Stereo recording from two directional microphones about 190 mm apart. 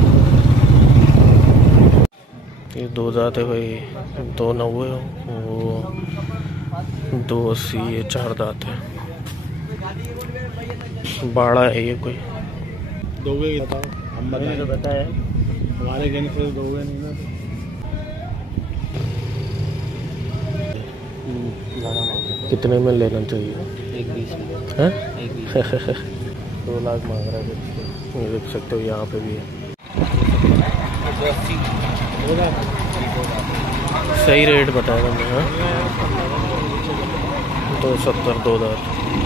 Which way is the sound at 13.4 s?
40° right (ahead or behind).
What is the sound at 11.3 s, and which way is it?
Speech, 10° left (ahead or behind).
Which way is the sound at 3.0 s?
5° left (ahead or behind).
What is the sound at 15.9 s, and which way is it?
Speech, 60° right (ahead or behind).